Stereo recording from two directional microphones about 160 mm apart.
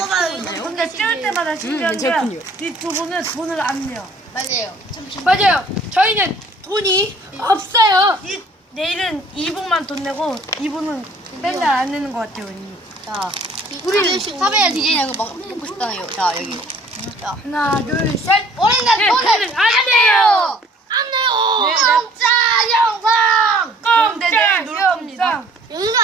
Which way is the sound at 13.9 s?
Centre (ahead or behind).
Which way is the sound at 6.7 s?
20° right (ahead or behind).